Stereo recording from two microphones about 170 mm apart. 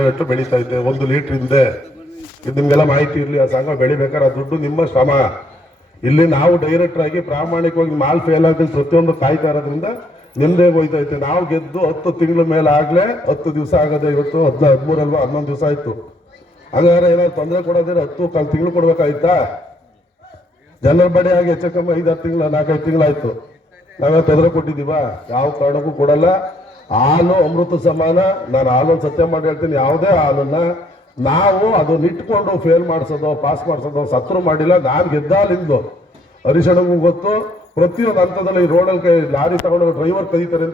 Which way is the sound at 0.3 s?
35° left (ahead or behind).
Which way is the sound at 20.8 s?
35° left (ahead or behind).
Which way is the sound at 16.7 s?
35° left (ahead or behind).